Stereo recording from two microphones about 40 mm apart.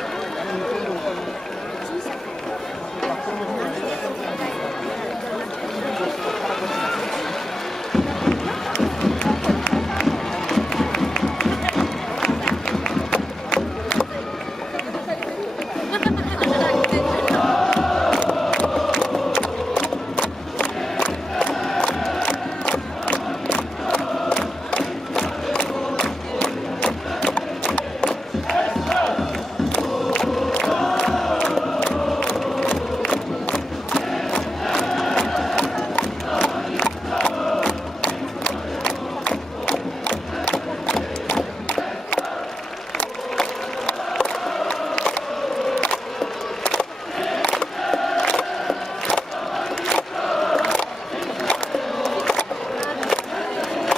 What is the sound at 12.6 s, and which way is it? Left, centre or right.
Music, centre.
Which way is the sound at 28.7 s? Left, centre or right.
Centre.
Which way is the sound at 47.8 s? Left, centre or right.
Centre.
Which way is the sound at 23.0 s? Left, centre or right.
Left.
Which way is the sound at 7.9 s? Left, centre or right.
Centre.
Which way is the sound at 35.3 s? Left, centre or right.
Centre.